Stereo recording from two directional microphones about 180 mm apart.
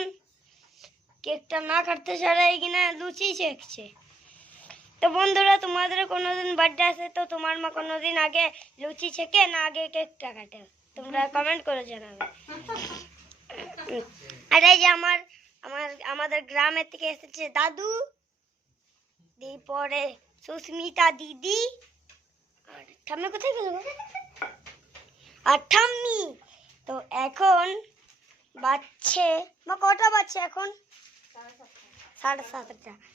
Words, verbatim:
কেকটা না কাটতে ছাড়াই কিনা লুচি শেখছে। তো বন্ধুরা, তোমাদের কোনোদিন বার্থডে আসে তো তোমার মা কোনোদিন আগে লুচি শেখে না আগে কেকটা কাটে? তোমরা কমেন্ট করে জানাবে। আর এই যে আমার আমার আমাদের গ্রামের থেকে এসেছে দাদু, পরে সুস্মিতা দিদি, আর ঠাম্মি কোথায় গেল? আর ঠাম্মি। তো এখন বাজছে মা কটা বাজছে এখন? সাড়ে সাতটা।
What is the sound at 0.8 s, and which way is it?
Speech, centre (ahead or behind).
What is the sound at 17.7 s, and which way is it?
Speech, 20° right (ahead or behind).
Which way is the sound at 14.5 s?
Centre (ahead or behind).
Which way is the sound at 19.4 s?
Centre (ahead or behind).